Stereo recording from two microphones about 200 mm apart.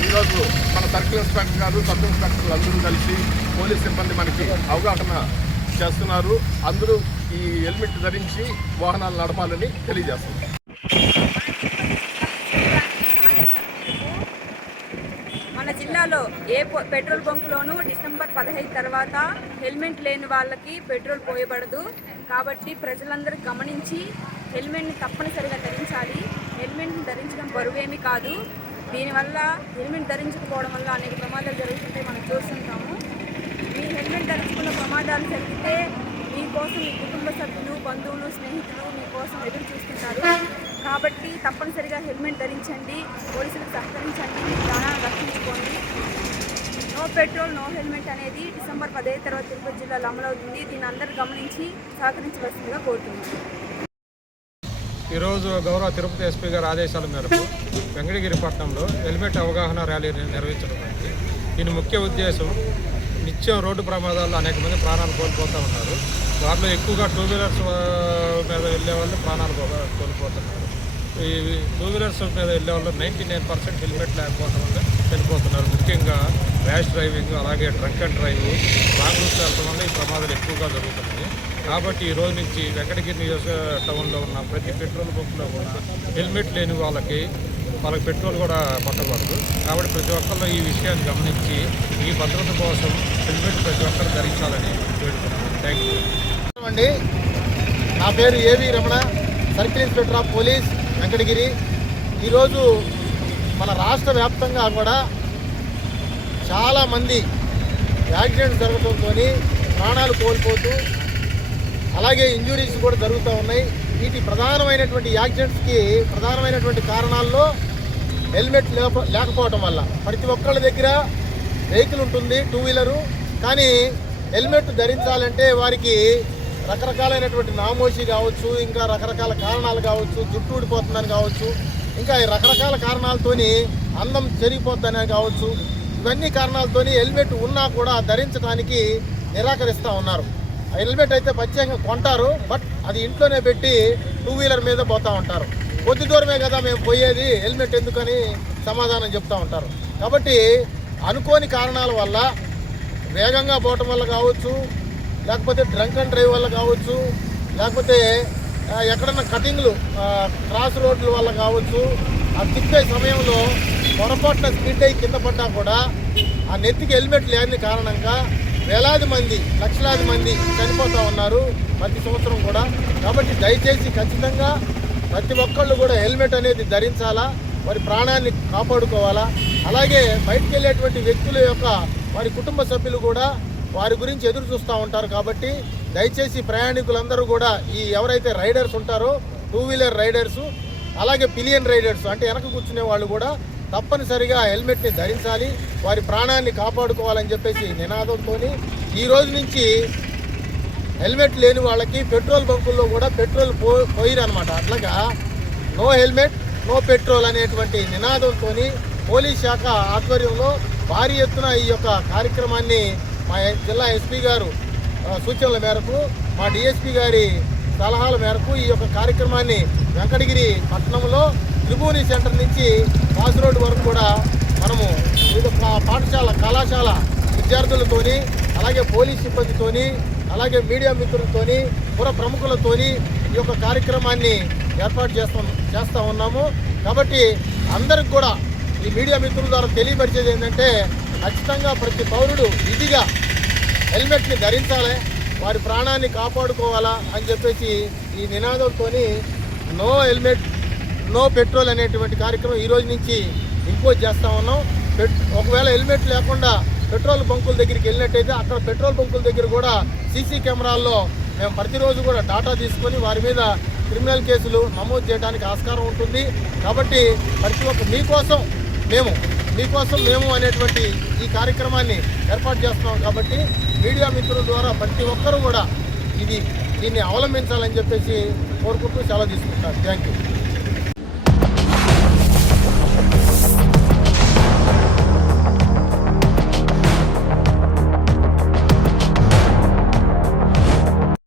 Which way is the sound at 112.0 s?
5° left (ahead or behind).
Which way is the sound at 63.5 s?
Centre (ahead or behind).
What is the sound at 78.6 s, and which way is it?
Speech, 55° left (ahead or behind).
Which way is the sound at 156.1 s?
5° left (ahead or behind).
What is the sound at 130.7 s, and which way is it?
Speech, centre (ahead or behind).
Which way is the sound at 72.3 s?
Centre (ahead or behind).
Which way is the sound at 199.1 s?
5° left (ahead or behind).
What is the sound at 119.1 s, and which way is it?
Speech, 5° left (ahead or behind).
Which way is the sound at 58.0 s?
5° right (ahead or behind).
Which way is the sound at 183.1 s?
5° left (ahead or behind).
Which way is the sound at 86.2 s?
Centre (ahead or behind).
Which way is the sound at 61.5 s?
Centre (ahead or behind).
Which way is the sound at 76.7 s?
Centre (ahead or behind).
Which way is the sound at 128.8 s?
5° left (ahead or behind).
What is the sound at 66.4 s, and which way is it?
Speech, centre (ahead or behind).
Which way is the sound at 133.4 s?
25° left (ahead or behind).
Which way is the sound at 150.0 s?
5° left (ahead or behind).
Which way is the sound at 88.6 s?
55° left (ahead or behind).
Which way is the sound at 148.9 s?
25° left (ahead or behind).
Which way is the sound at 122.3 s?
5° left (ahead or behind).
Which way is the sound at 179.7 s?
5° left (ahead or behind).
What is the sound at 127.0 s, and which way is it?
Speech, 5° left (ahead or behind).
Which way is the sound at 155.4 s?
25° left (ahead or behind).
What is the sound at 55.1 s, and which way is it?
Speech, 5° right (ahead or behind).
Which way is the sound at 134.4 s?
5° left (ahead or behind).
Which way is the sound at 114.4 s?
5° left (ahead or behind).